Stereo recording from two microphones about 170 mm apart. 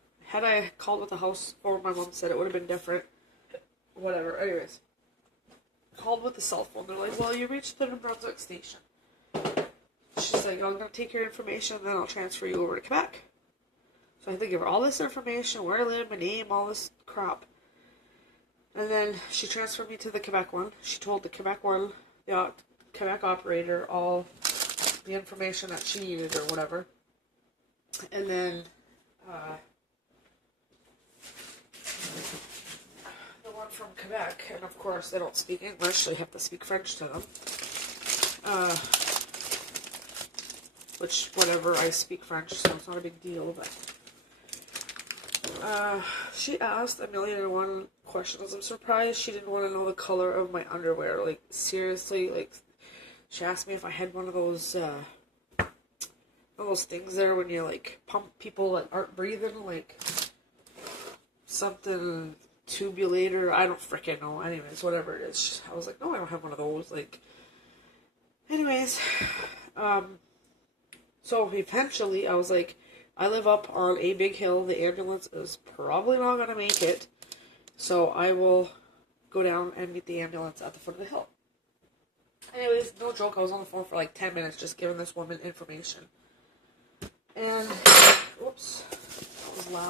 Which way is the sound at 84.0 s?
45° left (ahead or behind).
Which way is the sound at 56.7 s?
35° left (ahead or behind).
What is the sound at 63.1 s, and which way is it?
Speech, 40° left (ahead or behind).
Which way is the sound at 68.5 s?
45° left (ahead or behind).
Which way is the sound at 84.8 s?
30° left (ahead or behind).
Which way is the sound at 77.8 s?
35° left (ahead or behind).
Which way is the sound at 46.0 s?
20° left (ahead or behind).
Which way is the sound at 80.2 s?
45° left (ahead or behind).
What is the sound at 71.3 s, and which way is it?
Speech, 40° left (ahead or behind).